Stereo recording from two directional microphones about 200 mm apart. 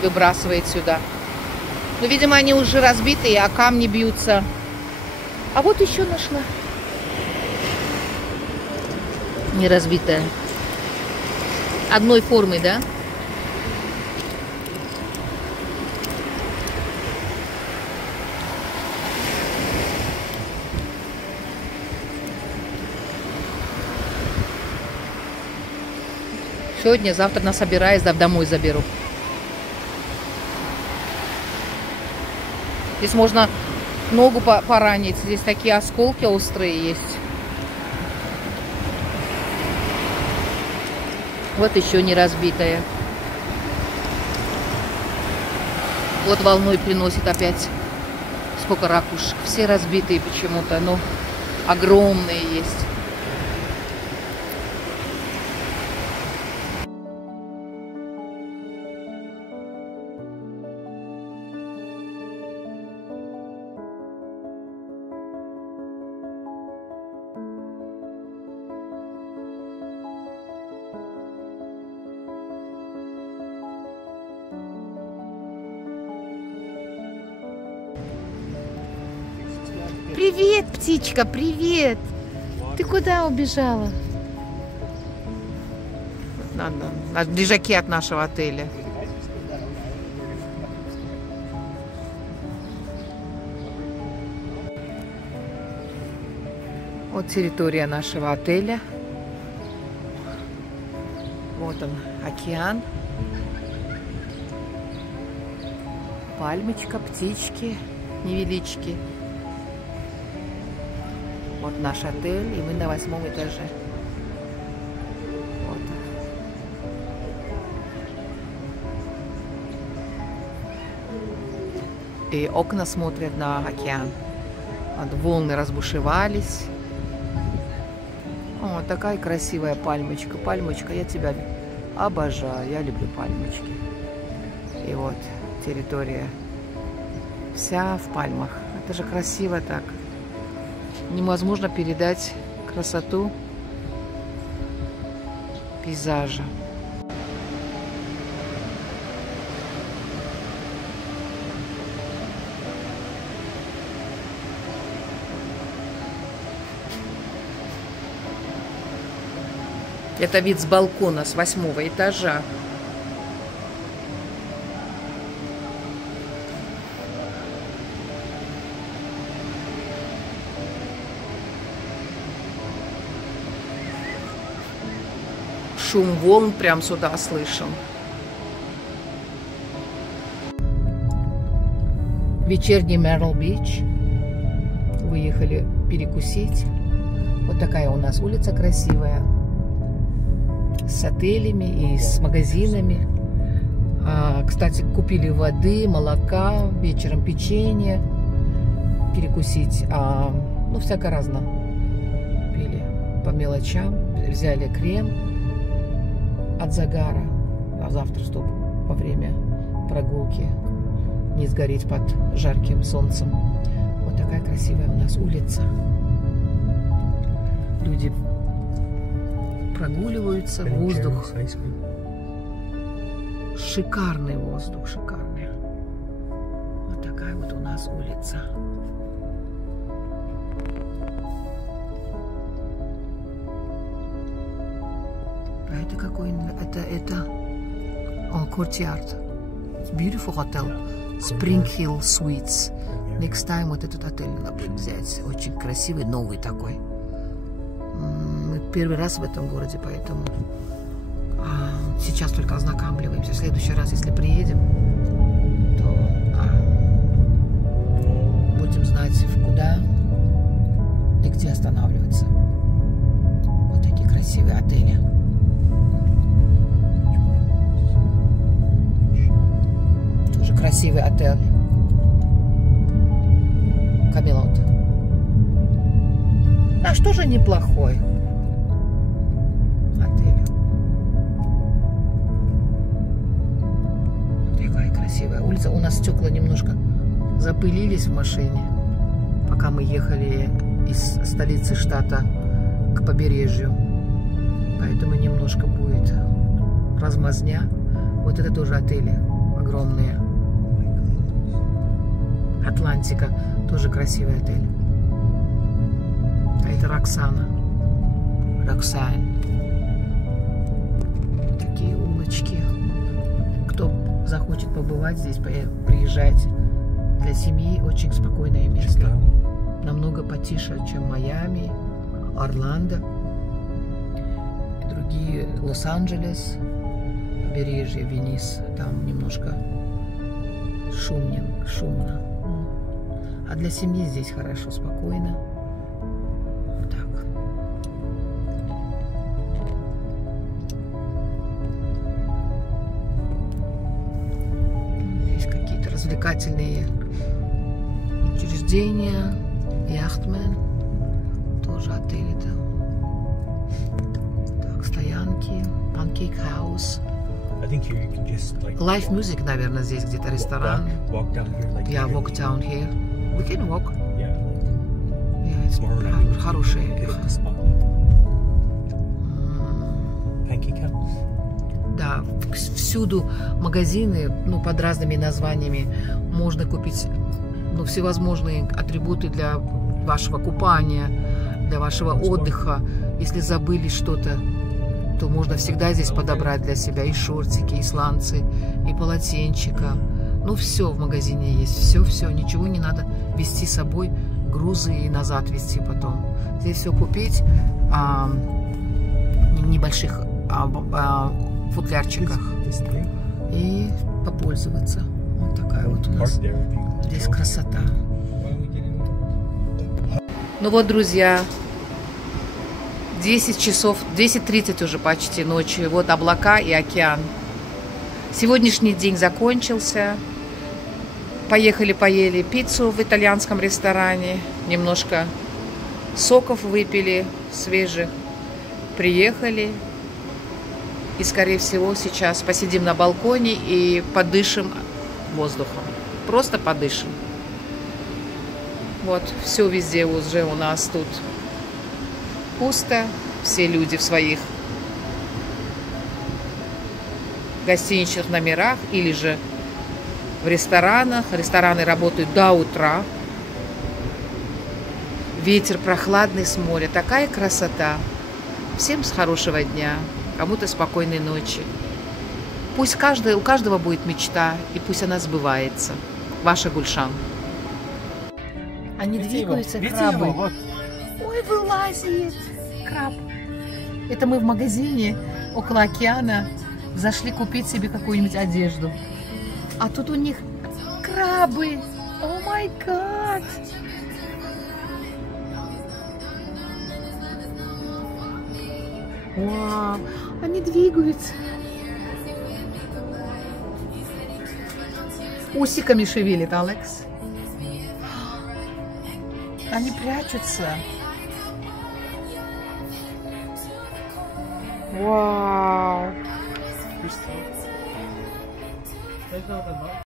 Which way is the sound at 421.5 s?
Centre (ahead or behind).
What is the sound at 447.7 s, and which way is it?
Speech, centre (ahead or behind).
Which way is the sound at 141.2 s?
Centre (ahead or behind).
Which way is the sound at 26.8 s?
5° right (ahead or behind).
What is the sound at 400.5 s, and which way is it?
Music, 10° right (ahead or behind).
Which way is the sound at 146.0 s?
5° left (ahead or behind).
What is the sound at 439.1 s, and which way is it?
Speech, 5° left (ahead or behind).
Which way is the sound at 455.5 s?
Centre (ahead or behind).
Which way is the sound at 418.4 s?
Centre (ahead or behind).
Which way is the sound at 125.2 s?
Centre (ahead or behind).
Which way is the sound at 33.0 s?
10° right (ahead or behind).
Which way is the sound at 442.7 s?
5° right (ahead or behind).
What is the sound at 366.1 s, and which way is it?
Speech, 5° right (ahead or behind).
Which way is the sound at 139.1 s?
5° right (ahead or behind).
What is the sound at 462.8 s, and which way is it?
Speech, centre (ahead or behind).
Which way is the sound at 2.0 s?
5° right (ahead or behind).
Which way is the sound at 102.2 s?
Centre (ahead or behind).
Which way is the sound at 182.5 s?
5° right (ahead or behind).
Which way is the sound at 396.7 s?
15° right (ahead or behind).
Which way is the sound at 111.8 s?
5° right (ahead or behind).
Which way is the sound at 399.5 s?
10° right (ahead or behind).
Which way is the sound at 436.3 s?
5° left (ahead or behind).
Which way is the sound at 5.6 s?
5° right (ahead or behind).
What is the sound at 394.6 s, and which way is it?
Music, 10° right (ahead or behind).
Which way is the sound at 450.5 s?
Centre (ahead or behind).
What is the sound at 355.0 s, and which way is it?
Speech, 10° left (ahead or behind).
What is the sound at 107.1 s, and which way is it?
Speech, 10° right (ahead or behind).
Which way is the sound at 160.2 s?
Centre (ahead or behind).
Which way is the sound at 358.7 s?
5° left (ahead or behind).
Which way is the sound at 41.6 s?
10° right (ahead or behind).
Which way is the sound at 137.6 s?
5° right (ahead or behind).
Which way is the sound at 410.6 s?
5° right (ahead or behind).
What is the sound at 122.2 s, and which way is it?
Speech, centre (ahead or behind).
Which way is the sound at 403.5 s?
15° right (ahead or behind).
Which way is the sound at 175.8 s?
Centre (ahead or behind).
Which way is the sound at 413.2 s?
5° right (ahead or behind).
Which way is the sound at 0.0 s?
Centre (ahead or behind).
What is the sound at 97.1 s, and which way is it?
Speech, 5° right (ahead or behind).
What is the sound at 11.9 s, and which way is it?
Speech, 5° left (ahead or behind).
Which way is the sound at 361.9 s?
5° right (ahead or behind).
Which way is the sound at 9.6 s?
Centre (ahead or behind).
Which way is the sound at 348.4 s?
5° right (ahead or behind).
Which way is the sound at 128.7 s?
Centre (ahead or behind).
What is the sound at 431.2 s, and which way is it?
Speech, 5° left (ahead or behind).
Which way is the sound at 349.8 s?
5° right (ahead or behind).